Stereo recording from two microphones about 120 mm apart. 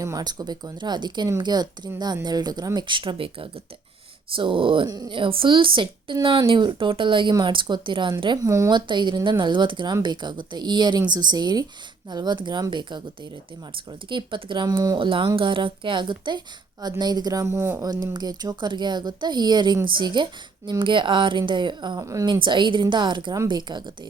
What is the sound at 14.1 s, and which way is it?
Speech, 45° right (ahead or behind).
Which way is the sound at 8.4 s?
25° right (ahead or behind).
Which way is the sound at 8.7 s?
40° right (ahead or behind).